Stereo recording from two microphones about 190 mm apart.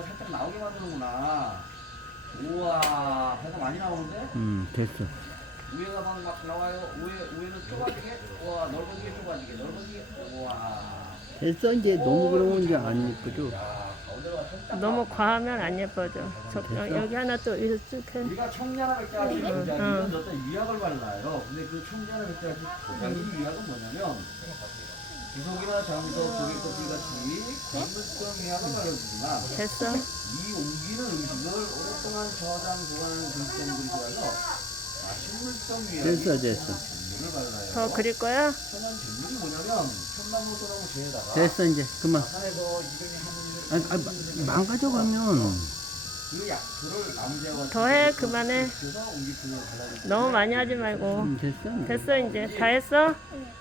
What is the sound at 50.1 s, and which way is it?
Speech, 15° right (ahead or behind).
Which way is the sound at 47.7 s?
10° right (ahead or behind).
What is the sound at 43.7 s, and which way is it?
Speech, 20° right (ahead or behind).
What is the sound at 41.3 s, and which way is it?
Speech, 20° right (ahead or behind).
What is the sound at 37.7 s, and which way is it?
Speech, 15° right (ahead or behind).